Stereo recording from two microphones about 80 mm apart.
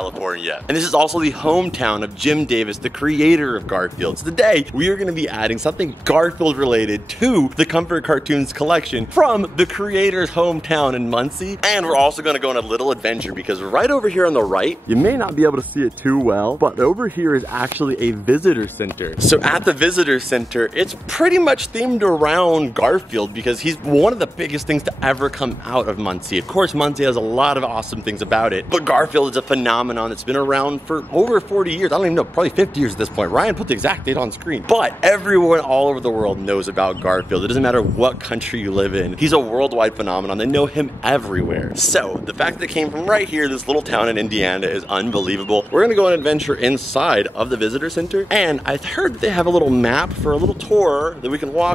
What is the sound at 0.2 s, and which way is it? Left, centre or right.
Speech, centre.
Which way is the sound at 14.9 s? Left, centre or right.
Right.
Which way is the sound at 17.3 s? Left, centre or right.
Right.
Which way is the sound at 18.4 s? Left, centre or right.
Left.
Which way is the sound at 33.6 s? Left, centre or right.
Centre.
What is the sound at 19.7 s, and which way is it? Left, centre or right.
Speech, centre.